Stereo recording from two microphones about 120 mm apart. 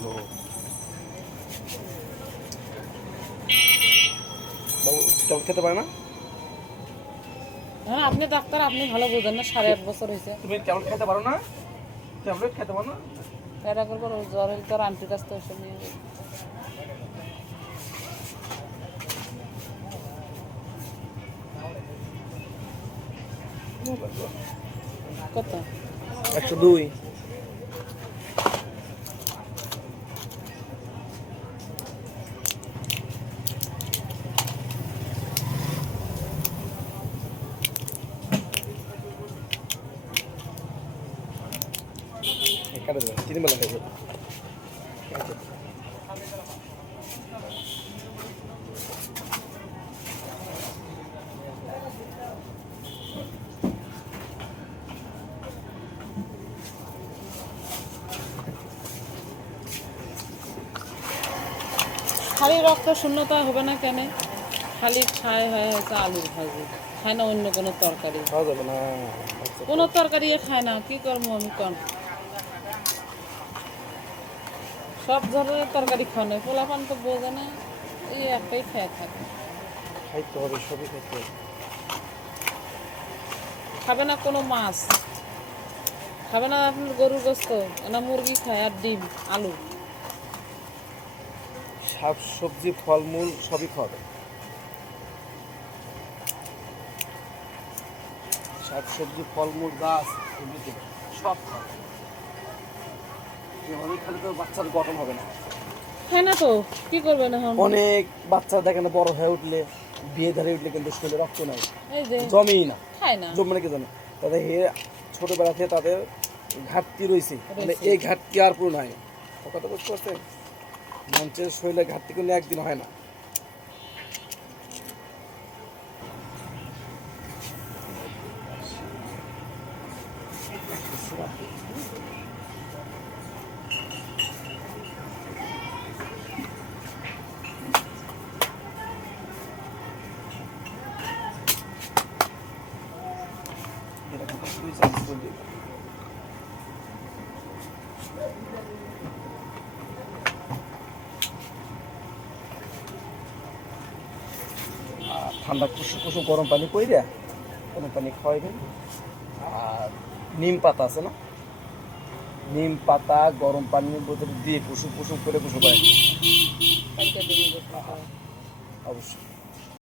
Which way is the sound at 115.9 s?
20° right (ahead or behind).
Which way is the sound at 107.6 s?
20° right (ahead or behind).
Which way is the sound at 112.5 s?
35° right (ahead or behind).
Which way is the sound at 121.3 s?
20° right (ahead or behind).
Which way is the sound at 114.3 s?
20° right (ahead or behind).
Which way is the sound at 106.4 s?
50° right (ahead or behind).